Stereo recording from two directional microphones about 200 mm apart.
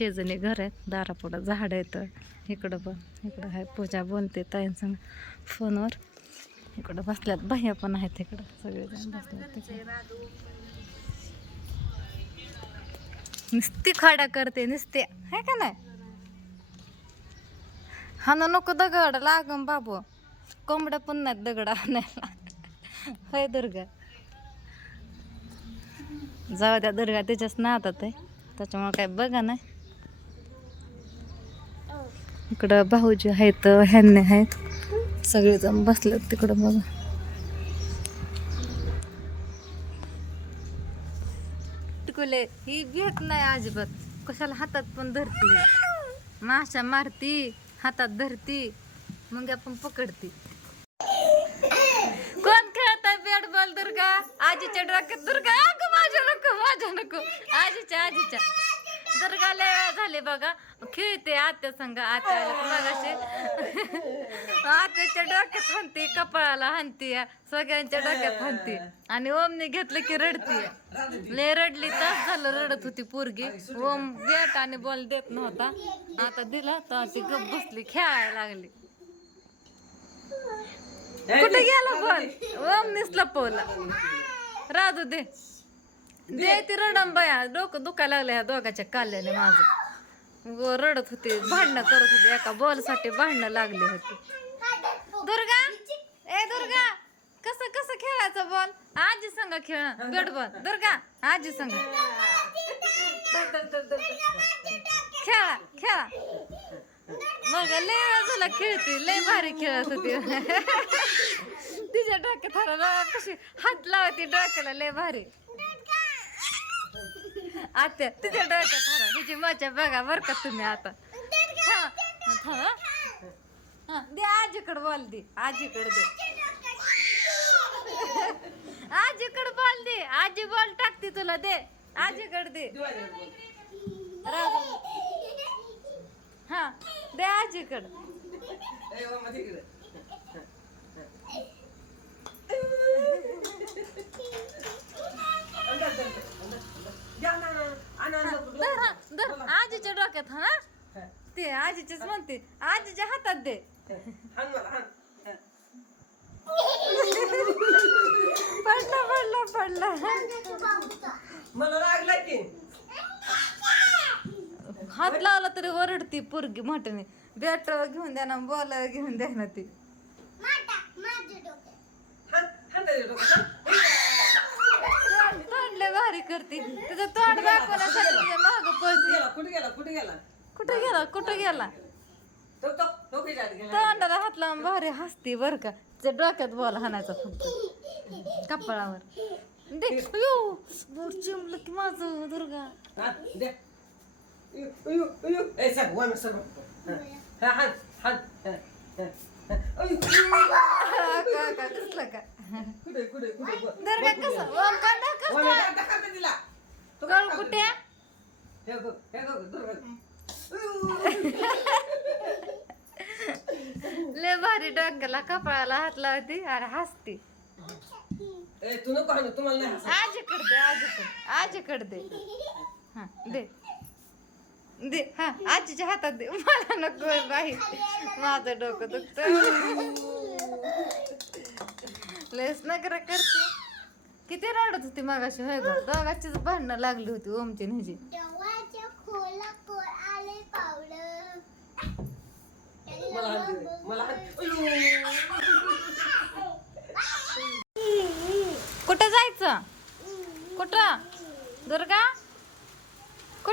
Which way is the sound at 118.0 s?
5° right (ahead or behind).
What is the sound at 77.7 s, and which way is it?
A woman's voice, 15° right (ahead or behind).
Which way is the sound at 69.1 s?
5° right (ahead or behind).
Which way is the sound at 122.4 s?
30° right (ahead or behind).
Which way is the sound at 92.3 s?
5° right (ahead or behind).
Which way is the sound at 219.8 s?
5° right (ahead or behind).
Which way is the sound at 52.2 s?
10° right (ahead or behind).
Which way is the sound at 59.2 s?
10° right (ahead or behind).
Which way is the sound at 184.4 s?
10° right (ahead or behind).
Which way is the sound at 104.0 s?
35° right (ahead or behind).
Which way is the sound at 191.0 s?
10° right (ahead or behind).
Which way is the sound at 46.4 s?
10° right (ahead or behind).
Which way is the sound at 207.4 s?
10° right (ahead or behind).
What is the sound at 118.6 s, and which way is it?
Speech, 25° right (ahead or behind).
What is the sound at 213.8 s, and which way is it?
Speech, 5° right (ahead or behind).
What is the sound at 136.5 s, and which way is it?
A woman's voice, 5° right (ahead or behind).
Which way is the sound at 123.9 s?
25° right (ahead or behind).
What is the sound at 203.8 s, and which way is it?
A woman's voice, 20° right (ahead or behind).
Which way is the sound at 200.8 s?
10° right (ahead or behind).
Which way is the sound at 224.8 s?
5° right (ahead or behind).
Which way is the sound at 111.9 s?
25° right (ahead or behind).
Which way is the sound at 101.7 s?
25° right (ahead or behind).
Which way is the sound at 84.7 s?
5° right (ahead or behind).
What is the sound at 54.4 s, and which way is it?
A woman's voice, 5° right (ahead or behind).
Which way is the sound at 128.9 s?
5° right (ahead or behind).